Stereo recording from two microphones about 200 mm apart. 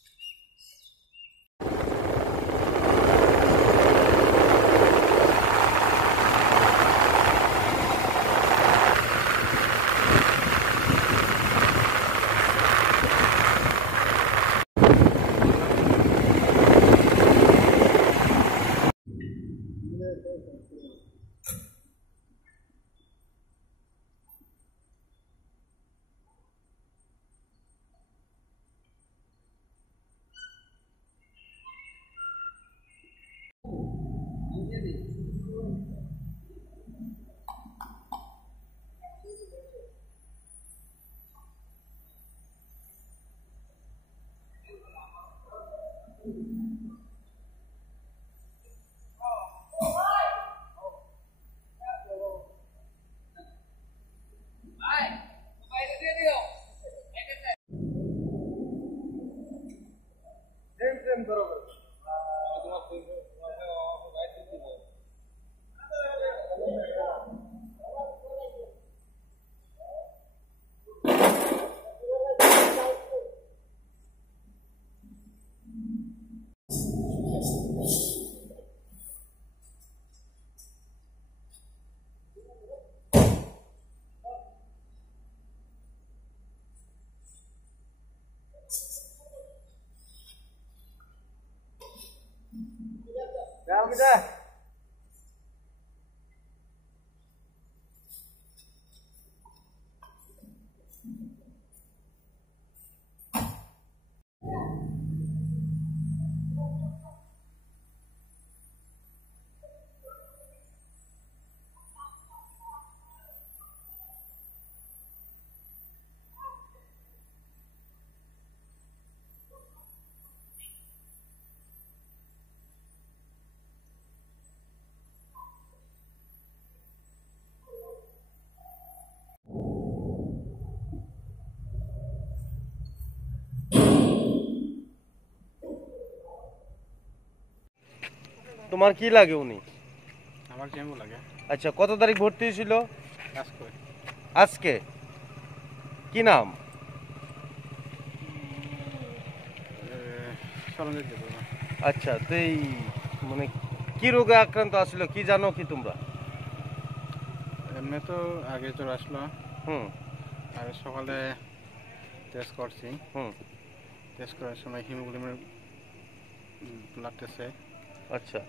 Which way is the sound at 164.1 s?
5° right (ahead or behind).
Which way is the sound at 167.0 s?
5° right (ahead or behind).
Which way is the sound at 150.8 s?
5° right (ahead or behind).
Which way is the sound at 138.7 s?
5° left (ahead or behind).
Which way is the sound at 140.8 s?
Centre (ahead or behind).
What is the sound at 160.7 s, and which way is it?
A man's voice, centre (ahead or behind).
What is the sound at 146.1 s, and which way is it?
Speech, centre (ahead or behind).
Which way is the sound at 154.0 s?
Centre (ahead or behind).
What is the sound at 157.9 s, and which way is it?
A man's voice, 5° right (ahead or behind).